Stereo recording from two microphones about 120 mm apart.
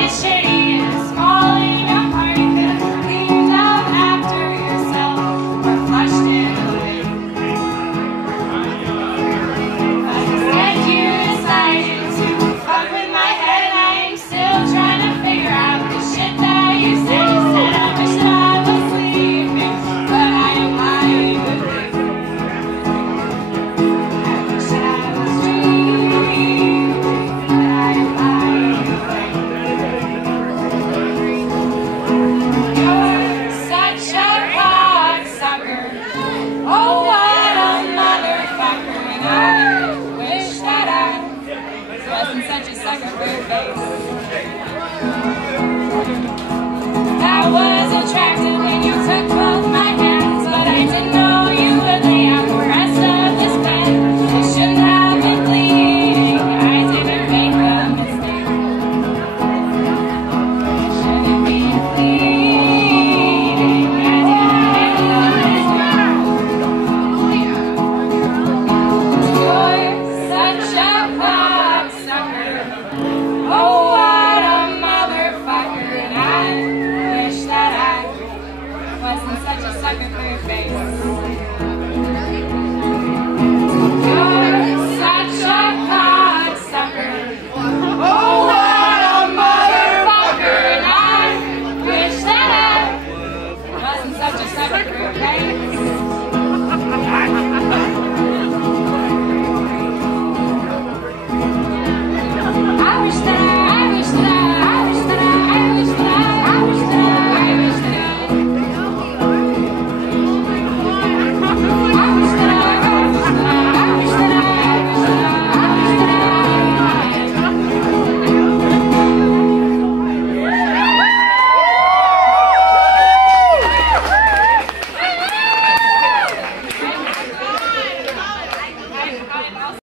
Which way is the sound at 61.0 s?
30° left (ahead or behind).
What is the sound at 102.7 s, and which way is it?
Music, 30° left (ahead or behind).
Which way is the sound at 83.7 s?
30° left (ahead or behind).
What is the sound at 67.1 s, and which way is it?
Music, 35° left (ahead or behind).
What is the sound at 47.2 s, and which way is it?
Music, 25° left (ahead or behind).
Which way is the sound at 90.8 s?
35° left (ahead or behind).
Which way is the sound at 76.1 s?
30° left (ahead or behind).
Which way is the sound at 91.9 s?
35° left (ahead or behind).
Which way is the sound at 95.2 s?
30° left (ahead or behind).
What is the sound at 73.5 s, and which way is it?
Music, 25° left (ahead or behind).